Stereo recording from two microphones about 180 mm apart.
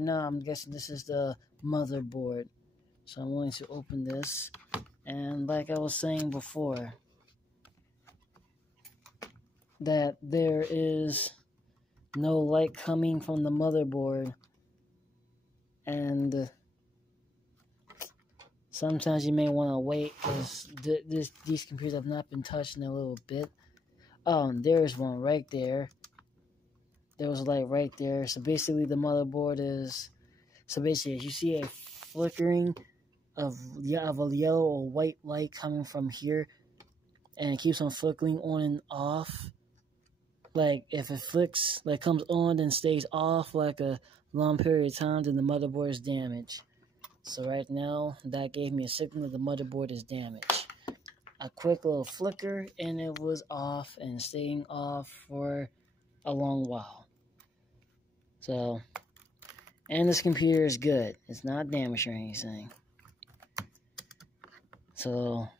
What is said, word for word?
Now I'm guessing this is the motherboard. So I'm going to open this. And like I was saying before, that there is no light coming from the motherboard. And sometimes you may want to wait because th this, these computers have not been touched in a little bit. Oh, and there's one right there. There was a light right there. So basically the motherboard is... So basically as you see a flickering of, of a yellow or white light coming from here. And it keeps on flickering on and off. Like if it flicks, like comes on and stays off like a long period of time, then the motherboard is damaged. So right now, that gave me a signal that the motherboard is damaged. A quick little flicker and it was off and staying off for a long while. So, and this computer is good. It's not damaged or anything. So,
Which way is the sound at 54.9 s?
10° left (ahead or behind).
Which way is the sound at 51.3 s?
20° right (ahead or behind).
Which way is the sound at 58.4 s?
5° left (ahead or behind).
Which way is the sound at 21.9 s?
25° left (ahead or behind).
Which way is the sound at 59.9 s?
10° left (ahead or behind).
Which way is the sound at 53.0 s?
20° left (ahead or behind).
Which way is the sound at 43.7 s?
30° right (ahead or behind).